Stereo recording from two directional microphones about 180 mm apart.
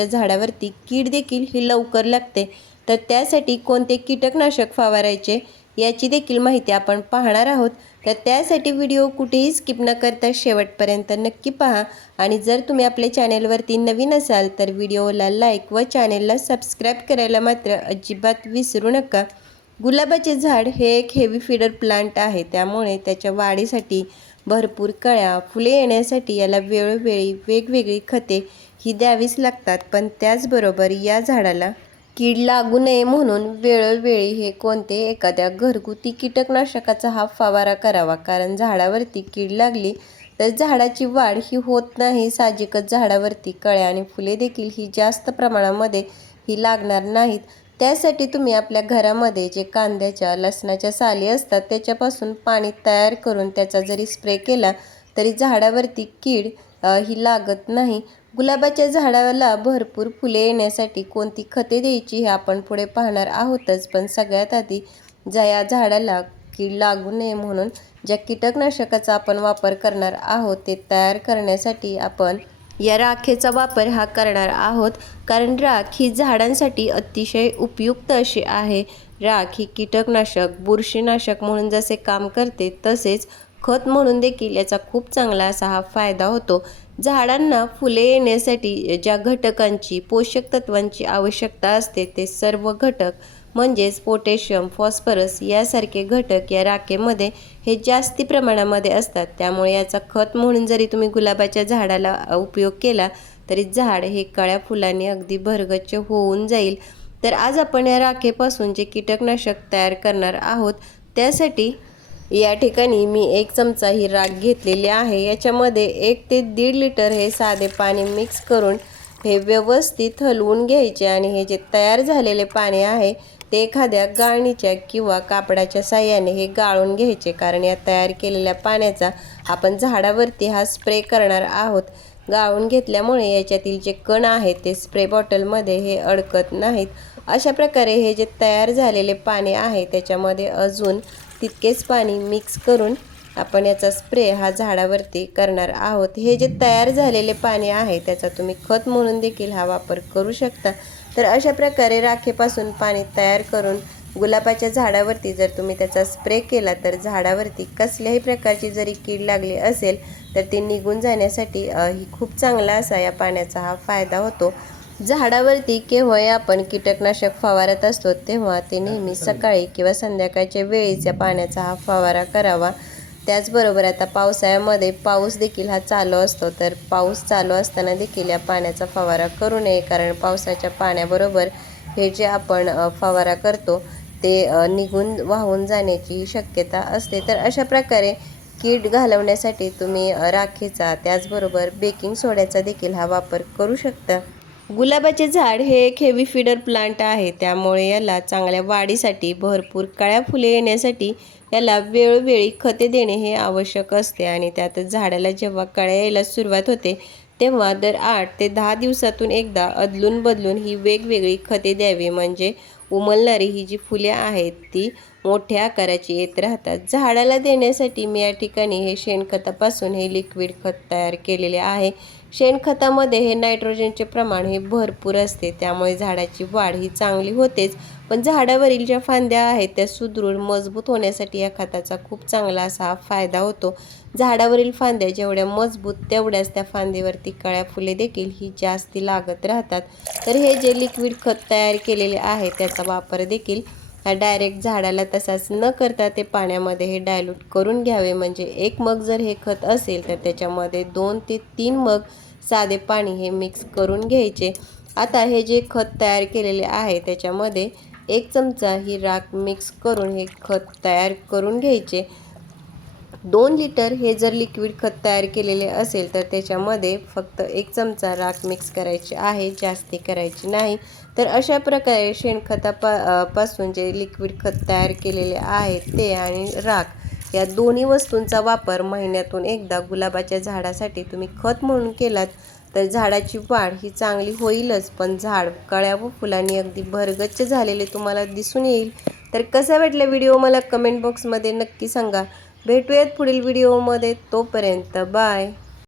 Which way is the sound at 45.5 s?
25° left (ahead or behind).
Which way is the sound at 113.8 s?
35° left (ahead or behind).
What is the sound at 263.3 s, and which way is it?
A woman's voice, 20° left (ahead or behind).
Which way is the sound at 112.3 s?
35° left (ahead or behind).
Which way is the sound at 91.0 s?
40° left (ahead or behind).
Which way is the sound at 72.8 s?
40° left (ahead or behind).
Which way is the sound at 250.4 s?
25° left (ahead or behind).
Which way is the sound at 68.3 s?
25° left (ahead or behind).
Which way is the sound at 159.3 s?
20° left (ahead or behind).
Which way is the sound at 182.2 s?
25° left (ahead or behind).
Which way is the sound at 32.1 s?
30° left (ahead or behind).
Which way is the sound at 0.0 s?
35° left (ahead or behind).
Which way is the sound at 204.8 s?
35° left (ahead or behind).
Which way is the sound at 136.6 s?
35° left (ahead or behind).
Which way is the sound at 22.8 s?
35° left (ahead or behind).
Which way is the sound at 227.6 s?
30° left (ahead or behind).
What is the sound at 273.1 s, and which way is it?
A woman's voice, 20° left (ahead or behind).